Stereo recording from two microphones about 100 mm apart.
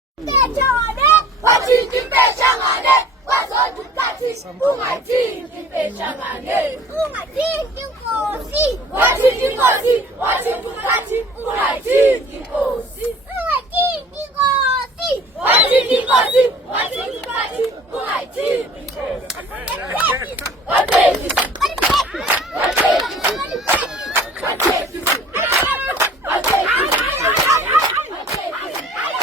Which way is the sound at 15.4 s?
15° right (ahead or behind).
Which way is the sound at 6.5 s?
25° right (ahead or behind).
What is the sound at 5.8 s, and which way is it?
Music, 15° right (ahead or behind).